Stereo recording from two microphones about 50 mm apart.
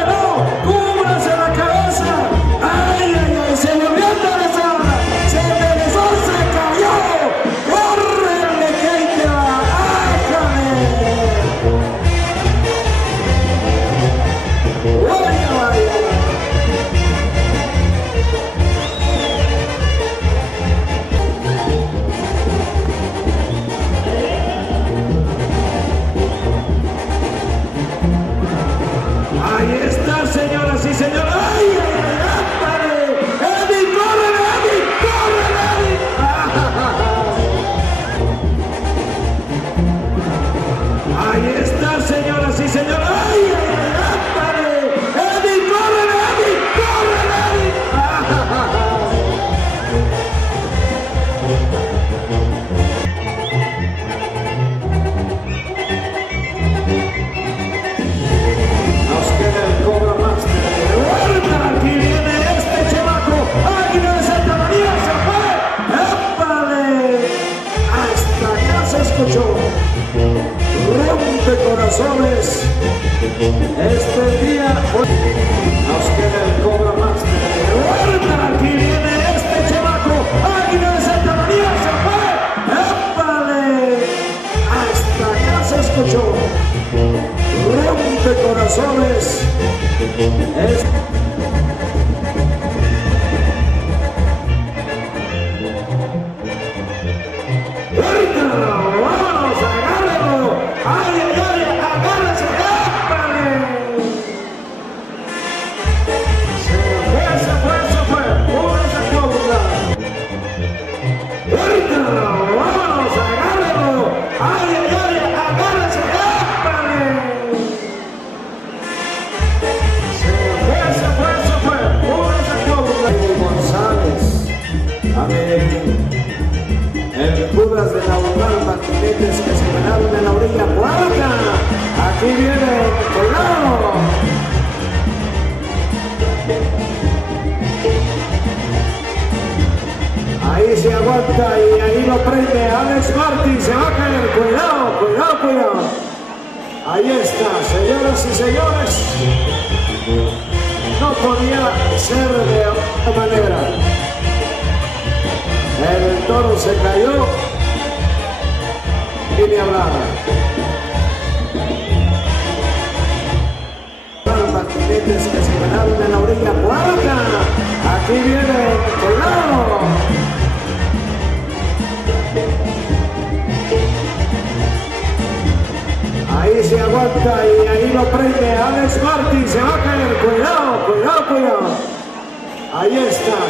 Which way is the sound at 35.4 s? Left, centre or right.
Right.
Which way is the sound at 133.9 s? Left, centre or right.
Right.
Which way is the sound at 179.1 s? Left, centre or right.
Centre.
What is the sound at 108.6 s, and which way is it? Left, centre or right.
Music, right.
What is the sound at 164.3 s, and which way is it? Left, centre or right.
Music, right.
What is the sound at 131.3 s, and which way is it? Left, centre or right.
Music, right.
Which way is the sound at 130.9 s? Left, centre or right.
Right.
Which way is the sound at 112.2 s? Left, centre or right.
Centre.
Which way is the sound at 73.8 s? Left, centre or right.
Centre.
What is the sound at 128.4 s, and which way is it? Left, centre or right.
Music, centre.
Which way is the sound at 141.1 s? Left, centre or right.
Centre.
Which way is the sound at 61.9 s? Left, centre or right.
Right.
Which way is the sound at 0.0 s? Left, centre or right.
Centre.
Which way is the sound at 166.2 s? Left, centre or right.
Centre.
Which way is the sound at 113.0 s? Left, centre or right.
Right.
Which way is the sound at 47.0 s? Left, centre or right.
Right.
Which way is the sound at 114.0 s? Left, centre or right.
Centre.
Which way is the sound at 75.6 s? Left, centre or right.
Right.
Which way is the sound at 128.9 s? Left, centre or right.
Right.